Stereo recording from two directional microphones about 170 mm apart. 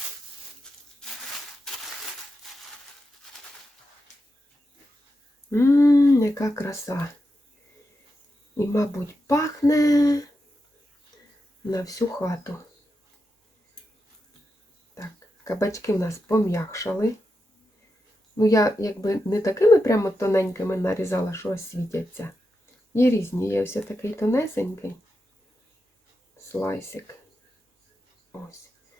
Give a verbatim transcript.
Ммм, яка краса. І, мабуть, пахне на всю хату. Так, кабачки в нас пом'якшали. Ну, я, якби, не такими прямо тоненькими нарізала, що ось світяться. Є різні, є ось такий тонесенький слайсик. Ось.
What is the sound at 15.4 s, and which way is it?
Speech, 20° left (ahead or behind).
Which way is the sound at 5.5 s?
15° left (ahead or behind).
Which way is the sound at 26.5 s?
15° left (ahead or behind).